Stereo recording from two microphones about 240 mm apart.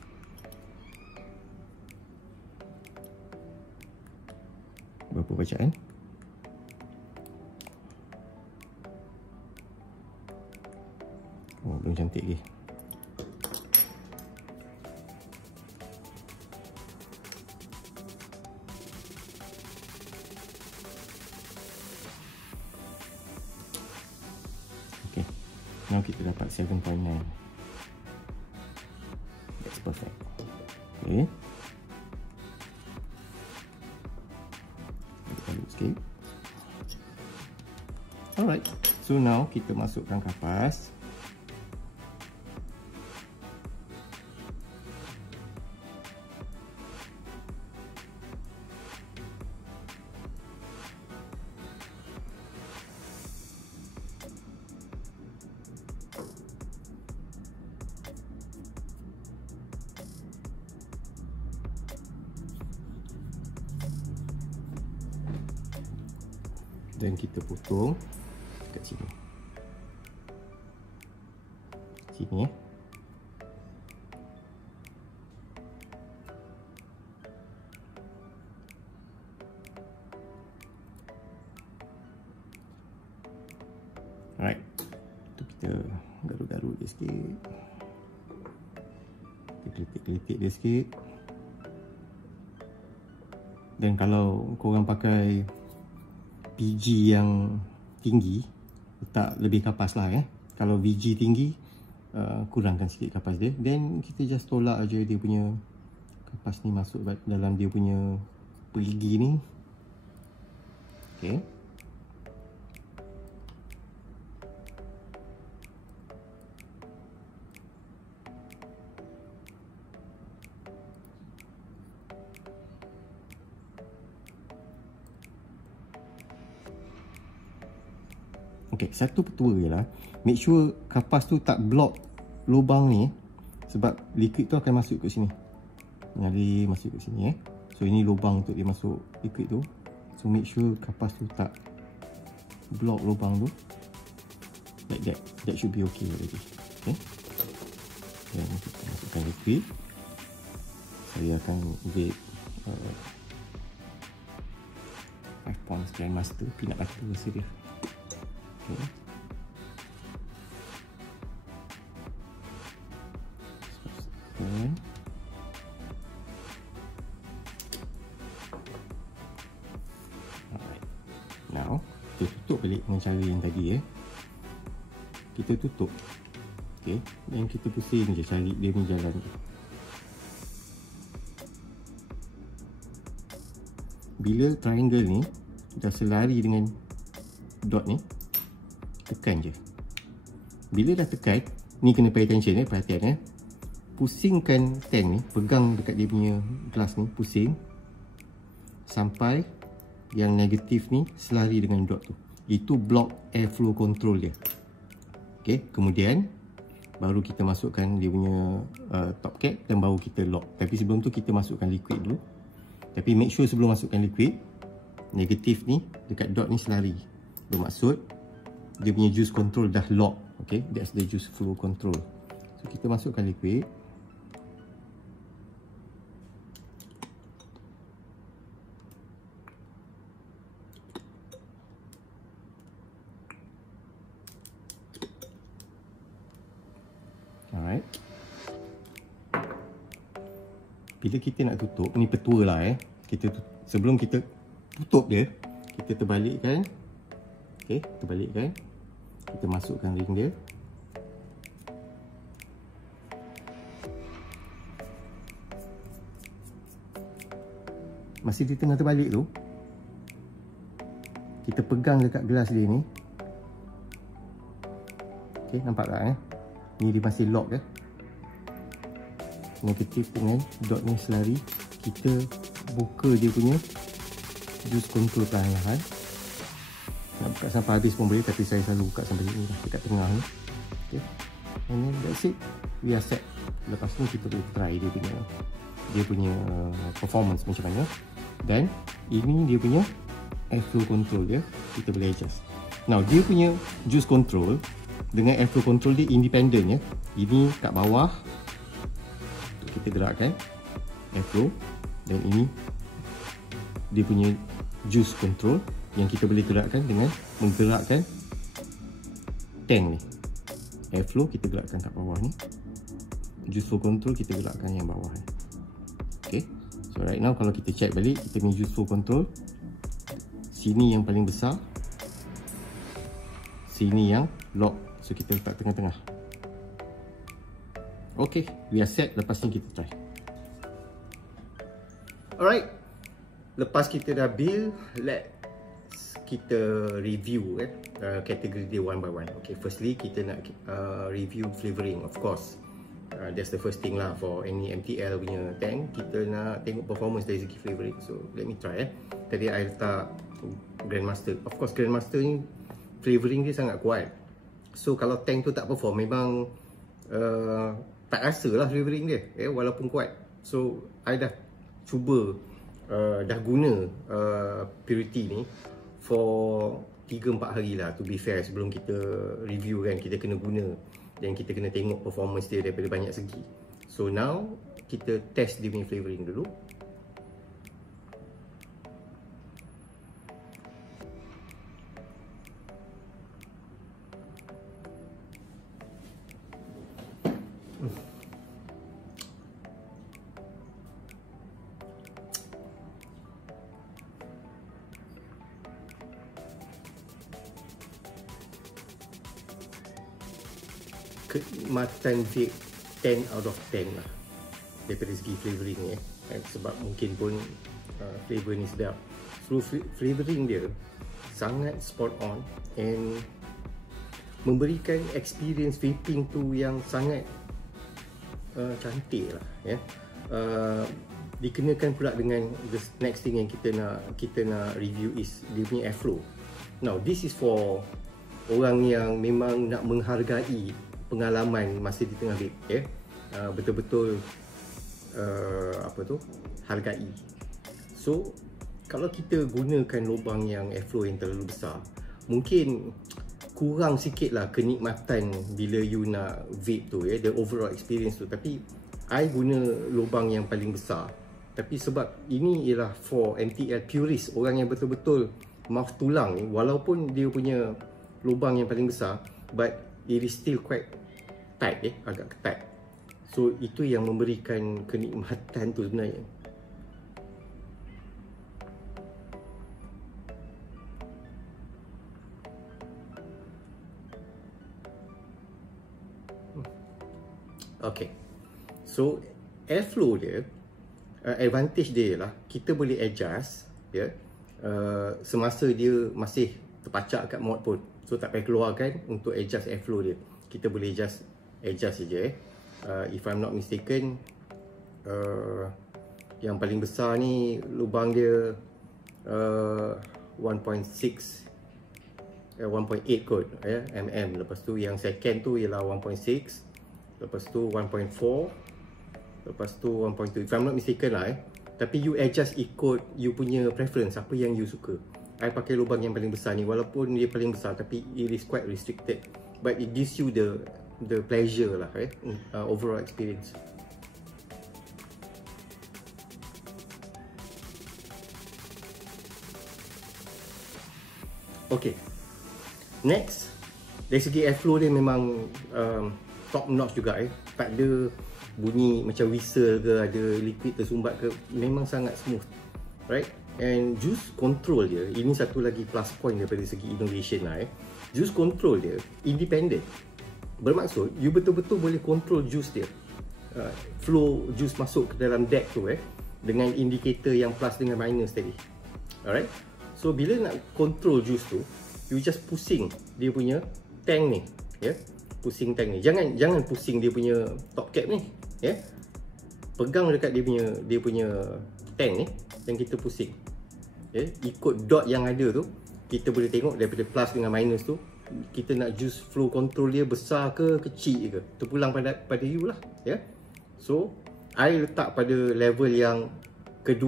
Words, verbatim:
Berapa bacaan? Oh, belum cantik lagi. Okay, now kita dapat seven point nine. That's perfect. Okay. Okay. Alright, so now kita masukkan kapas. Dan kita potong kat sini. Sini ya. Alright. Tu kita garuk-garuk dia sikit. Kita gelitik-gelitik dia sikit. Dan kalau korang pakai V G yang tinggi, letak lebih kapas lah ya. Kalau V G tinggi, uh, kurangkan sikit kapas dia. Then kita just tolak aja dia punya kapas ni masuk dalam dia punya perigi ni. Okay. Okay, satu petua je lah. Make sure kapas tu tak block lubang ni. Sebab liquid tu akan masuk ke sini. Mengalir masuk ke sini eh. So ini lubang untuk dia masuk liquid tu. So make sure kapas tu tak block lubang tu. Like that. That should be okay already. Okay. Dan kita masukkan liquid. Saya akan vape uh, five pounds Grandmaster peanut butter rasa dia. Okay. sixteen. Alright. Now, kita tutup balik dengan cara yang tadi ya. Kita tutup. Okey, dan kita pusing je cari dia ni jalan tu. Bila triangle ni dah selari dengan dot ni, tekan je. Bila dah tekan, ni kena pay attention eh, perhatian eh. Pusingkan tank ni, pegang dekat dia punya glass ni, pusing sampai yang negatif ni selari dengan dot tu. Itu block airflow control dia. Okey, kemudian baru kita masukkan dia punya uh, top cap dan baru kita lock. Tapi sebelum tu kita masukkan liquid dulu. Tapi make sure sebelum masukkan liquid, negatif ni dekat dot ni selari. Bermaksud dia punya juice control dah lock. Okay, that's the juice flow control. So kita masukkan liquid. Alright. Bila kita nak tutup, ni petua lah eh. Kita sebelum kita tutup dia, kita terbalikkan. Okey, terbalikkan. Kita masukkan ring dia. Masih di tengah terbalik tu, kita pegang dekat gelas dia ni. Okey, nampak tak eh? Ni dia masih lock eh. Negatif dengan dot ni selari. Kita buka dia punya juice control perlahan-lahan. Nak buka sampai habis pun boleh, tapi saya selalu buka sampai sini lah, dekat tengah ni. Okay. And then that's it. We are set. Lepas ni kita boleh try dia punya dia punya performance macam mana. Dan ini dia punya airflow control dia. Kita boleh adjust. Now dia punya juice control dengan airflow control dia independent ya. Ini kat bawah kita gerakkan airflow, dan ini dia punya juice control yang kita boleh gerakkan dengan menggerakkan tank ni. Airflow kita gerakkan kat bawah ni. juseful control kita gelakkan yang bawah ni. Okay, so right now kalau kita check balik, kita punya juseful control sini yang paling besar, sini yang lock. So kita letak tengah-tengah. Okay, we are set. Lepas ni kita try. Alright, lepas kita dah build, let's kita review eh uh, kategori dia one by one. Okay, firstly kita nak uh, review flavouring, of course. Uh, that's the first thing lah for any M T L punya tank. Kita nak tengok performance dari segi flavouring. So let me try eh. Tadi I letak Grandmaster. Of course Grandmaster ni flavouring dia sangat kuat. So kalau tank tu tak perform, memang uh, tak rasa lah flavouring dia eh, walaupun kuat. So I dah cuba uh, dah guna uh, Purity ni for tiga empat hari lah, to be fair. Sebelum kita review kan, kita kena guna dan kita kena tengok performance dia daripada banyak segi. So now kita test dia punya flavouring dulu. Kenikmatan vape ten out of ten lah daripada segi flavouring ni eh. Sebab mungkin pun uh, flavour ni sedap. So flavouring dia sangat spot on and memberikan experience vaping tu yang sangat uh, cantik lah ya. Uh, dikenakan pula dengan the next thing yang kita nak kita nak review is dia punya airflow. Now this is for orang yang memang nak menghargai pengalaman masa di tengah vape ya. Uh, betul-betul uh, apa tu hargai. So kalau kita gunakan lubang yang airflow yang terlalu besar, mungkin kurang sikit lah kenikmatan bila you nak vape tu ya, the overall experience tu. Tapi I guna lubang yang paling besar. Tapi sebab ini ialah for M T L purist, orang yang betul-betul mouth tulang ni, walaupun dia punya lubang yang paling besar, but it is still quite tight eh, agak ketat. So itu yang memberikan kenikmatan tu sebenarnya. Okay, so airflow dia, uh, advantage dia ialah kita boleh adjust ya, uh, semasa dia masih terpacak kat mod pun. So tak payah keluarkan untuk adjust airflow dia. Kita boleh adjust adjust saja eh. Uh, if I'm not mistaken, uh, yang paling besar ni lubang dia uh, one point six uh, one point eight kot ya, mm. Lepas tu yang second tu ialah one point six. Lepas tu one point four. Lepas tu one point two. If I'm not mistaken lah eh. Tapi you adjust ikut you punya preference, apa yang you suka. I pakai lubang yang paling besar ni, walaupun dia paling besar tapi it is quite restricted, but it gives you the the pleasure lah eh, uh, overall experience. Okay, next dari segi airflow dia memang um, top notch juga eh. Tak ada bunyi macam whistle ke, ada liquid tersumbat ke, memang sangat smooth, right? And juice control dia, ini satu lagi plus point daripada segi innovation lah eh. Juice control dia independent. Bermaksud you betul-betul boleh control juice dia, uh, flow juice masuk ke dalam deck tu eh, dengan indicator yang plus dengan minus tadi. Alright, so bila nak control juice tu, you just pusing dia punya tank ni ya, yeah? Pusing tank ni, jangan jangan pusing dia punya top cap ni ya, yeah? Pegang dekat dia punya dia punya tank ni dan kita pusing ya, yeah? Ikut dot yang ada tu kita boleh tengok daripada plus dengan minus tu, kita nak juice flow control dia besar ke kecil ke, terpulang pada pada you lah ya. Yeah? So I letak pada level yang kedua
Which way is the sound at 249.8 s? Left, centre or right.
Centre.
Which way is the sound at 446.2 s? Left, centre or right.
Centre.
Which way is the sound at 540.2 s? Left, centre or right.
Centre.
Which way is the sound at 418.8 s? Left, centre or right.
Centre.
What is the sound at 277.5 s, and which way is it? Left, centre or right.
Speech, left.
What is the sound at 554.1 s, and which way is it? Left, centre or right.
Speech, centre.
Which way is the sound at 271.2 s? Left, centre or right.
Centre.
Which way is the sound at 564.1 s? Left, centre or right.
Centre.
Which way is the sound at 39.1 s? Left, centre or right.
Left.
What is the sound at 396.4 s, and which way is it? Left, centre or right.
Music, centre.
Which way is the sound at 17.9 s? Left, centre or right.
Centre.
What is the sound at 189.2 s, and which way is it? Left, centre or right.
Speech, left.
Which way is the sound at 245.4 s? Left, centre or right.
Centre.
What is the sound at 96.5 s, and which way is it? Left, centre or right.
Speech, left.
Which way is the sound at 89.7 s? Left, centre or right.
Left.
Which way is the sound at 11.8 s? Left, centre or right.
Left.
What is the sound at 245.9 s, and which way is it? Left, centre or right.
Speech, left.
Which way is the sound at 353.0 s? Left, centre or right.
Centre.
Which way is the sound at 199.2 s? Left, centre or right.
Left.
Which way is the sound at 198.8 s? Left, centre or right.
Left.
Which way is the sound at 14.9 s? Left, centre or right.
Centre.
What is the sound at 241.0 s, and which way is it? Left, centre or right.
Speech, left.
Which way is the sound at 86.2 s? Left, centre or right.
Left.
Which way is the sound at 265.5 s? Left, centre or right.
Centre.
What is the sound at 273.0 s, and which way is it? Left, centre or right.
Sanding, centre.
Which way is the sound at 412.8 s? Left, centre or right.
Centre.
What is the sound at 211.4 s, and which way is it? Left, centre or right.
Speech, left.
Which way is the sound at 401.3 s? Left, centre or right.
Centre.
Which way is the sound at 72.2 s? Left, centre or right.
Left.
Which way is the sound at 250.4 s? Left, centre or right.
Centre.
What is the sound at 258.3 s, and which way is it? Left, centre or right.
Speech, centre.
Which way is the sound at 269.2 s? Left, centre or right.
Centre.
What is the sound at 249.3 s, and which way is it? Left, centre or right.
Music, centre.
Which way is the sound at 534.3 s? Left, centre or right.
Centre.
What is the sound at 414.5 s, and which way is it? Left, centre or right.
Speech, centre.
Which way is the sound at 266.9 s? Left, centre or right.
Centre.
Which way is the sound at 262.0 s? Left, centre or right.
Centre.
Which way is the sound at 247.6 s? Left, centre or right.
Centre.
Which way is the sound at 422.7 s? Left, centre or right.
Centre.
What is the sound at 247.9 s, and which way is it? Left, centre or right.
Speech, left.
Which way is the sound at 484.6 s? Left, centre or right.
Centre.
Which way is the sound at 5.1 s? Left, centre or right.
Left.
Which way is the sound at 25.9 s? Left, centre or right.
Left.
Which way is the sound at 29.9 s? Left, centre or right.
Left.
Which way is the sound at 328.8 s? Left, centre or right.
Left.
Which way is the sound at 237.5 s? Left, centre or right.
Left.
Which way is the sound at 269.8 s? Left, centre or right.
Centre.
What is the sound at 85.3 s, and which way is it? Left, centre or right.
Typing, left.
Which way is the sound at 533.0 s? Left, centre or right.
Centre.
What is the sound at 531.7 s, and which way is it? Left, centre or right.
Speech, centre.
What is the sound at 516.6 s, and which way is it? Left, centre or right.
Speech, centre.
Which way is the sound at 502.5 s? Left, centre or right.
Centre.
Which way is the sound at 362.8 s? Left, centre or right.
Centre.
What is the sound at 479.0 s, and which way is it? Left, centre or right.
Speech, centre.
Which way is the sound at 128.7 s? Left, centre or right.
Left.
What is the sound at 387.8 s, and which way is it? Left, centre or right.
Music, centre.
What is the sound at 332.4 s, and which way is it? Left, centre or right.
Speech, centre.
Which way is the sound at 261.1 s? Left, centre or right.
Centre.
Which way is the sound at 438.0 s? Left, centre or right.
Centre.